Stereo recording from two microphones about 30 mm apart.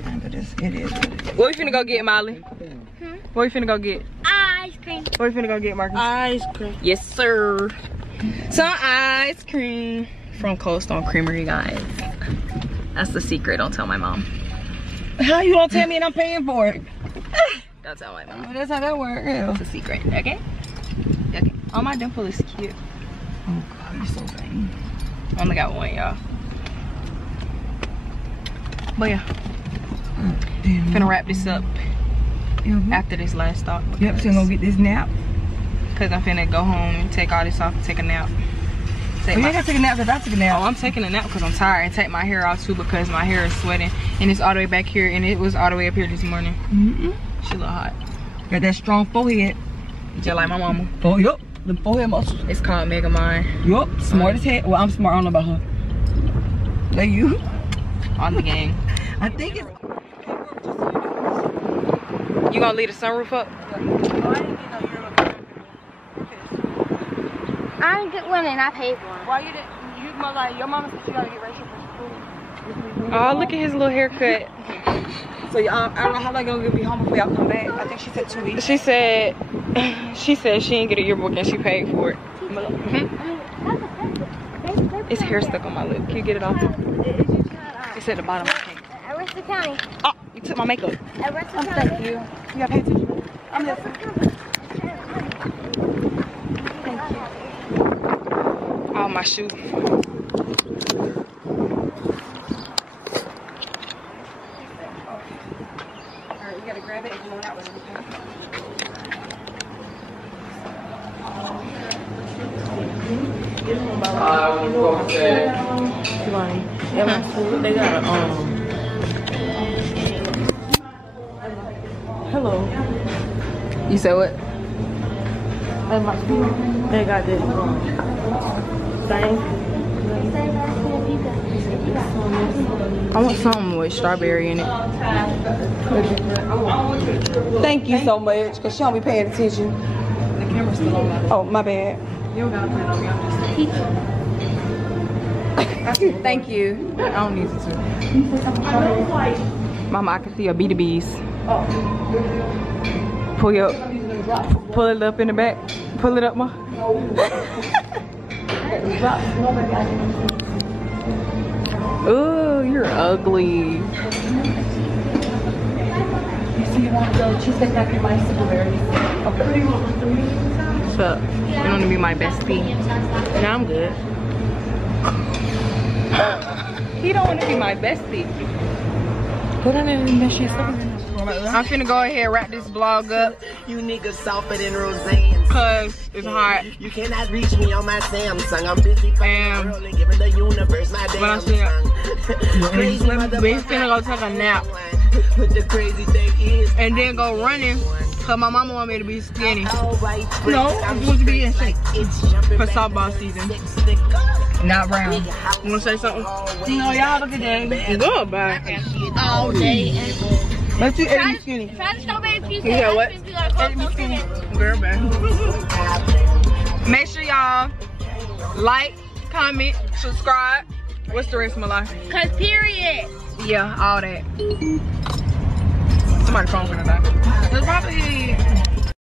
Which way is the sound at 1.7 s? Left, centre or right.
Right.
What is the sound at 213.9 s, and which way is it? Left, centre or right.
Speech, centre.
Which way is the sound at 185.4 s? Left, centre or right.
Right.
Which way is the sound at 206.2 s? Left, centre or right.
Centre.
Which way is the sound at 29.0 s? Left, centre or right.
Right.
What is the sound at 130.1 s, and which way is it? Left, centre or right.
Speech, centre.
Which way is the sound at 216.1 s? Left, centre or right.
Right.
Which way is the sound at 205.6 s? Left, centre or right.
Right.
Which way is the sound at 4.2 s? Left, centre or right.
Right.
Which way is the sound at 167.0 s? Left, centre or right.
Centre.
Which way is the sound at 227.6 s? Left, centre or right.
Centre.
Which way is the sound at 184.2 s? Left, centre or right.
Right.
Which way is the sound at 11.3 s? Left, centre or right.
Centre.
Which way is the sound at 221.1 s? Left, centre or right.
Right.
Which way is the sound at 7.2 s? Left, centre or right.
Right.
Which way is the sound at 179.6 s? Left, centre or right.
Right.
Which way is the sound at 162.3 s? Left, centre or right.
Centre.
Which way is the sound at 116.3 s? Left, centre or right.
Right.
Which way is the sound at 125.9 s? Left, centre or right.
Right.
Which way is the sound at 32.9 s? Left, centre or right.
Right.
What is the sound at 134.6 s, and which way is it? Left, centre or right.
Speech, centre.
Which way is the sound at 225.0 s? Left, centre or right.
Centre.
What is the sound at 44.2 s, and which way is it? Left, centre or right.
Speech, right.